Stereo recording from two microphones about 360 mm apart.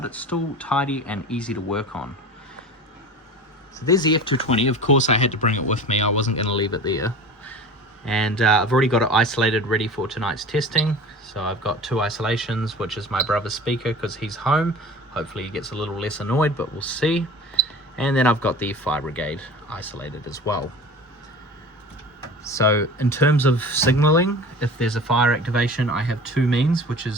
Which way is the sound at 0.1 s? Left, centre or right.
Centre.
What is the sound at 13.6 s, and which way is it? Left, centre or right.
Speech, centre.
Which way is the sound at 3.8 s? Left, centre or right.
Centre.